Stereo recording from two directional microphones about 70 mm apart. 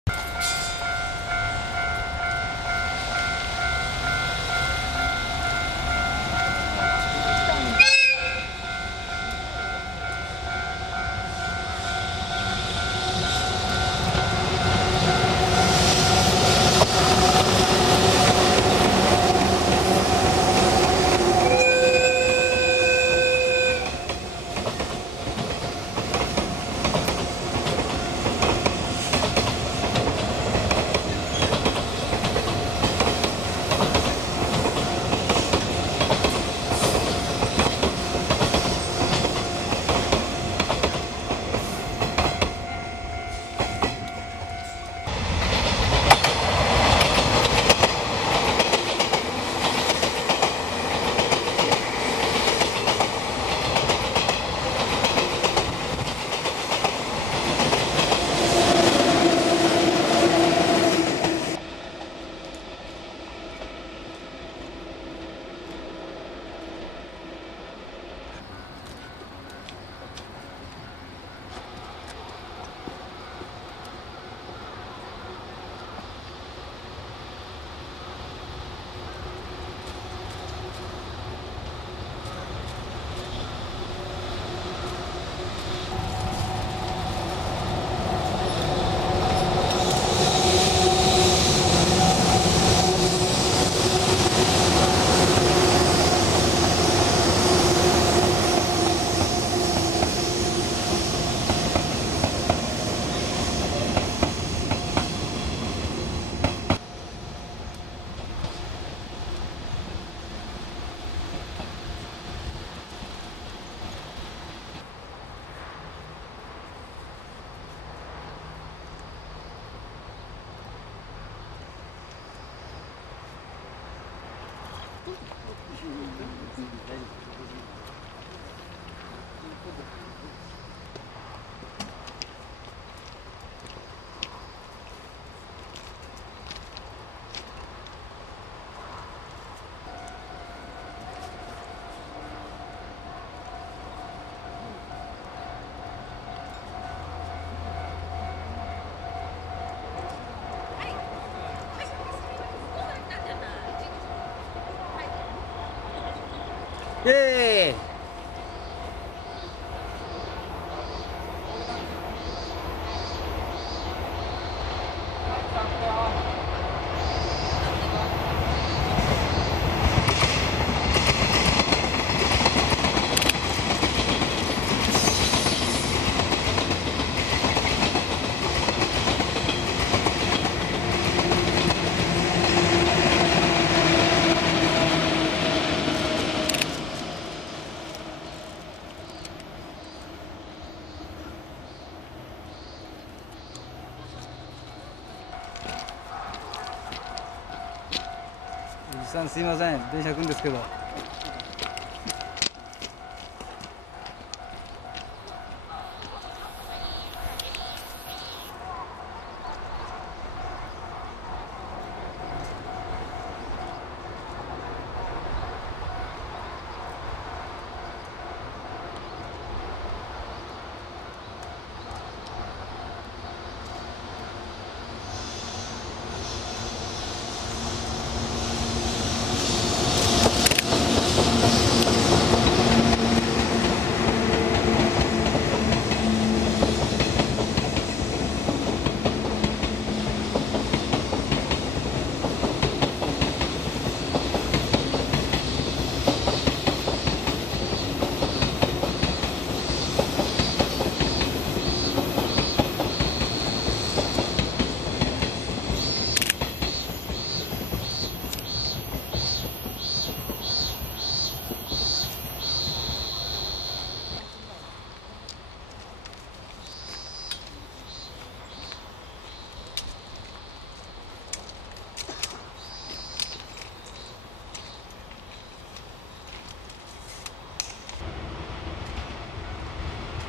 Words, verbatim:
예.さんすいません、電車来るんですけど。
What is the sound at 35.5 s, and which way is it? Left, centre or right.
Train, right.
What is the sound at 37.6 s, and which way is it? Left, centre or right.
Train, right.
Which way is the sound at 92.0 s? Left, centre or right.
Centre.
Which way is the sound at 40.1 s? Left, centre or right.
Right.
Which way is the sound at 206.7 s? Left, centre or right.
Right.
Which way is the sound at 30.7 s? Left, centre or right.
Right.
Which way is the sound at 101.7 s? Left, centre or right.
Right.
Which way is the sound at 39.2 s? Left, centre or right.
Right.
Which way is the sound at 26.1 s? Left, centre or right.
Right.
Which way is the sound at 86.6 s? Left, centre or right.
Centre.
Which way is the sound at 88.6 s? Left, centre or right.
Centre.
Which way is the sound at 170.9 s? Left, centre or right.
Left.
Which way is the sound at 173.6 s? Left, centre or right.
Left.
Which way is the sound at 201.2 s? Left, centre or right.
Left.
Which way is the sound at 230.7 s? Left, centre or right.
Centre.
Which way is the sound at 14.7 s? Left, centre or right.
Centre.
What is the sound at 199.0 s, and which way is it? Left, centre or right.
Speech, left.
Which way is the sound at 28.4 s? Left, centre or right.
Right.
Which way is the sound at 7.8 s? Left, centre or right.
Centre.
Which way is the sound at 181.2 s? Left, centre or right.
Left.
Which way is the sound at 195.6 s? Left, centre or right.
Left.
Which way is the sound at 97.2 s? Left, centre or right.
Right.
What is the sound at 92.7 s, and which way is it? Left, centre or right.
Train, left.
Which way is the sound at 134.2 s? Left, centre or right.
Left.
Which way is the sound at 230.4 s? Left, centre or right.
Left.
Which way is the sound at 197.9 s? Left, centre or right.
Centre.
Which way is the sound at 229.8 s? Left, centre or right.
Centre.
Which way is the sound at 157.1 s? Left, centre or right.
Left.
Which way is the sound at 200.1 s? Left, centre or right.
Left.